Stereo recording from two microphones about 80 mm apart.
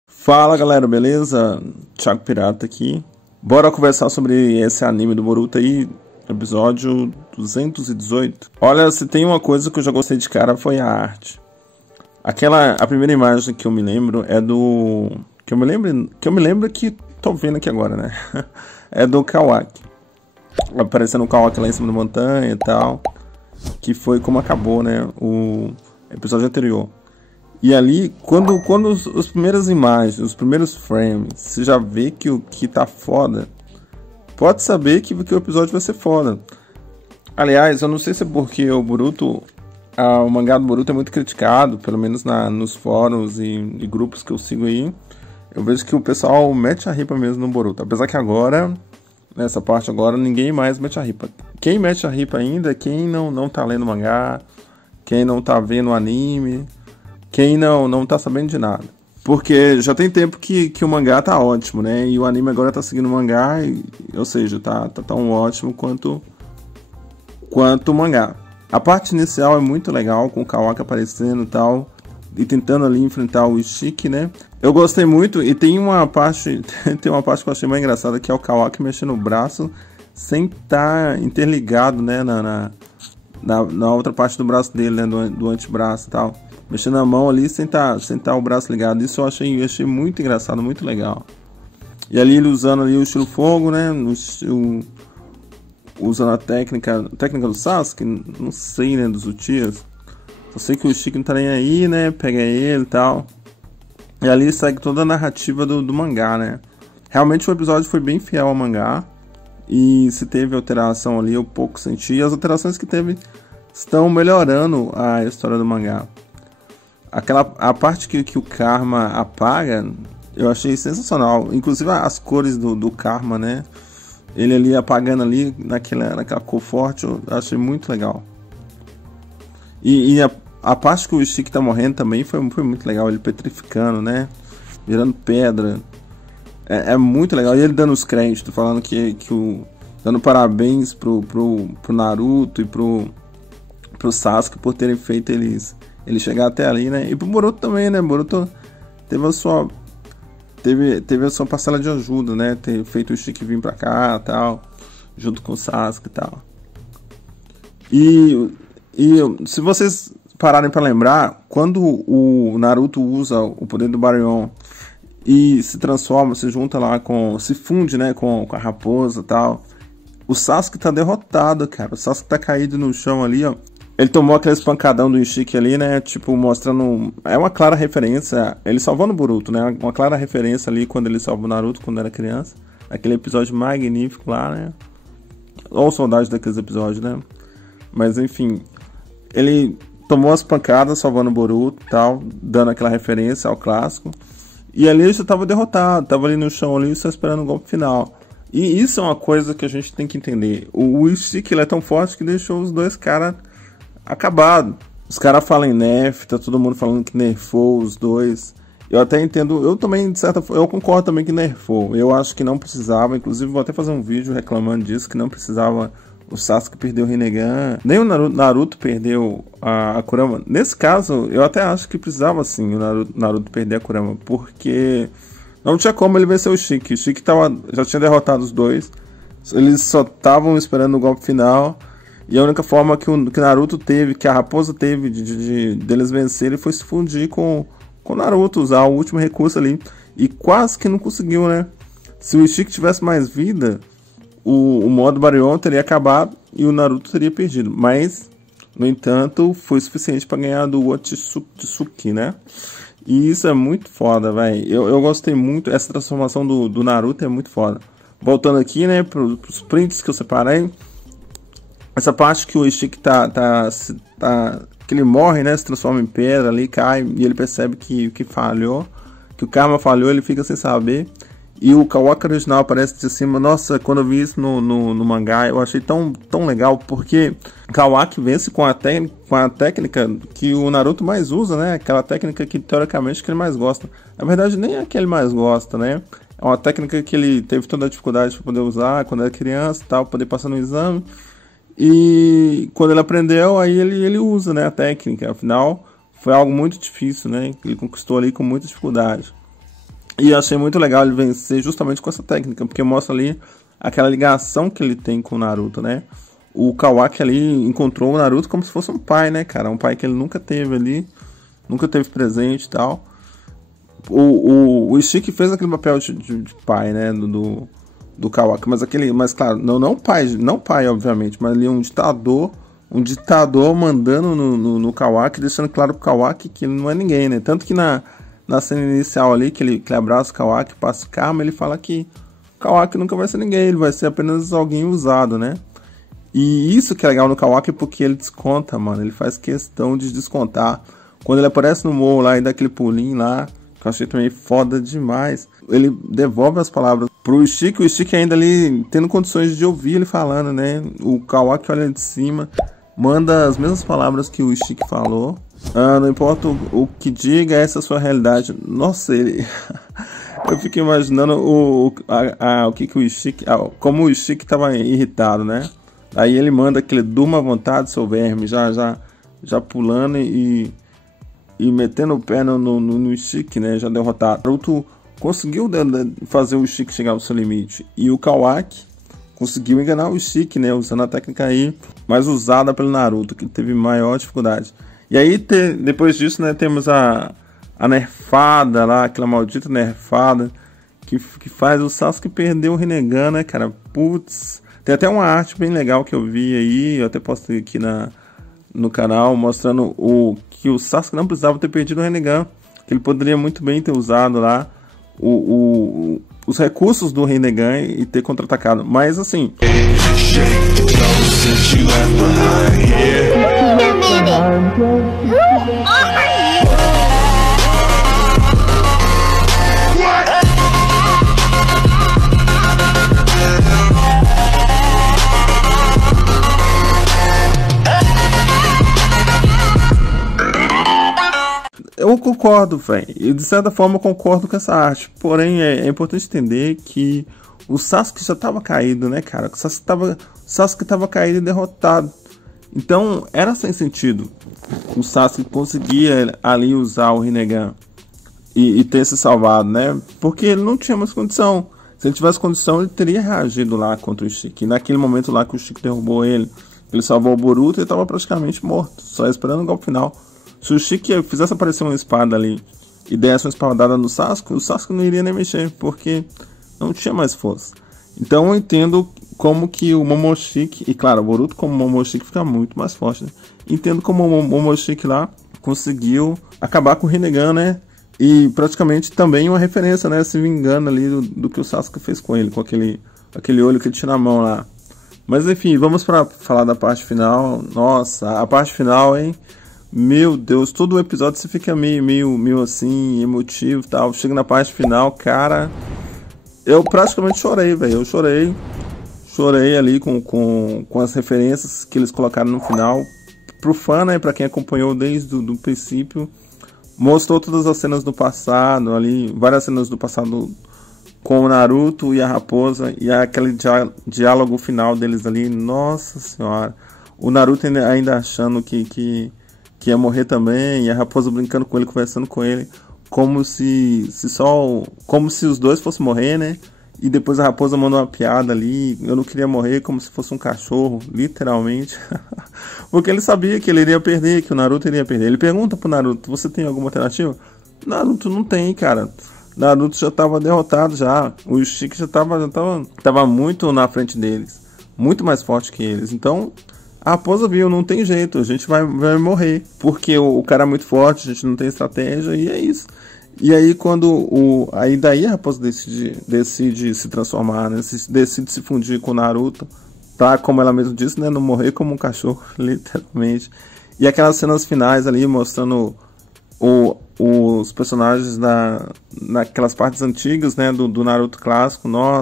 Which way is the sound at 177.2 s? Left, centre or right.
Left.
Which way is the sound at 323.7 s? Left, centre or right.
Left.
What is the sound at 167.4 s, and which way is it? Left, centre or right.
Speech, left.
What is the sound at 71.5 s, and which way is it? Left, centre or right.
Speech, left.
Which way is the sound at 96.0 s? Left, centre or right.
Left.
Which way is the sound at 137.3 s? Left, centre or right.
Left.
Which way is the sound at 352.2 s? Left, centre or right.
Centre.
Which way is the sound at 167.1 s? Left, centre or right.
Left.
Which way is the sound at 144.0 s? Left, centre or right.
Left.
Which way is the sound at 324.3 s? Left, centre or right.
Left.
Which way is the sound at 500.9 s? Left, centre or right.
Left.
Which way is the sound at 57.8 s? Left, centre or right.
Centre.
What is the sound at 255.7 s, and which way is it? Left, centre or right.
Speech, left.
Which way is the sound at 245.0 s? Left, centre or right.
Left.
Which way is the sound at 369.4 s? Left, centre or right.
Left.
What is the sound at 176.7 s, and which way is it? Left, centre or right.
Speech, left.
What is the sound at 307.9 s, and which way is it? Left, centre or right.
Speech, left.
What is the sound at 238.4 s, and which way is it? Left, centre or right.
Speech, left.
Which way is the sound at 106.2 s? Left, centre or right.
Left.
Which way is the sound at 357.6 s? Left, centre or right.
Left.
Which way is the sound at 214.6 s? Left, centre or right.
Left.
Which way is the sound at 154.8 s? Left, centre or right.
Left.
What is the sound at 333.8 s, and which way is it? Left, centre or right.
Speech, left.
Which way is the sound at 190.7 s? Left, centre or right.
Left.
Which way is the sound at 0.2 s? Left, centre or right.
Left.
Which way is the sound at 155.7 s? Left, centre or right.
Left.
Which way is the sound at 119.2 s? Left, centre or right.
Left.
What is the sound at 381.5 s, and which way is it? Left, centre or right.
Speech, left.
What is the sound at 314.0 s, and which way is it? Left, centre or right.
Speech, left.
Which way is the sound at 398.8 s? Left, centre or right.
Left.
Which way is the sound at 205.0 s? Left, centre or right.
Left.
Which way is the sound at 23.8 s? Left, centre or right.
Left.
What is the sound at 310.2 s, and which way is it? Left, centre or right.
Speech, left.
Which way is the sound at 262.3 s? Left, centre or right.
Left.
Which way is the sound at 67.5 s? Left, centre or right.
Left.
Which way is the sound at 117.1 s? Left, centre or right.
Left.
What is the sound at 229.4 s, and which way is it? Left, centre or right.
Speech, left.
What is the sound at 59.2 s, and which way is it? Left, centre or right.
Speech, left.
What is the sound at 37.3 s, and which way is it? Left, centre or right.
Speech, centre.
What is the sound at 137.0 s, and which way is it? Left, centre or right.
Speech, left.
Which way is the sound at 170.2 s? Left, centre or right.
Left.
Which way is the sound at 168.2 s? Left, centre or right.
Left.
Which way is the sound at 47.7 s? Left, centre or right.
Left.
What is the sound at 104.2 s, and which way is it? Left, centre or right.
Speech, left.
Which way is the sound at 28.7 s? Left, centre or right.
Left.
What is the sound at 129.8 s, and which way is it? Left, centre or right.
Speech, left.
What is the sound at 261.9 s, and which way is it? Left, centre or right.
A man's voice, left.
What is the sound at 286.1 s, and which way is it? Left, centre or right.
Speech, left.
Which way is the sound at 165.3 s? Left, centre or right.
Left.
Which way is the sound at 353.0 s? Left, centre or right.
Left.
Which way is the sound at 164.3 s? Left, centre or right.
Left.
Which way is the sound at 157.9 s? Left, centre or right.
Left.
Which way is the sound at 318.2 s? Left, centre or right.
Left.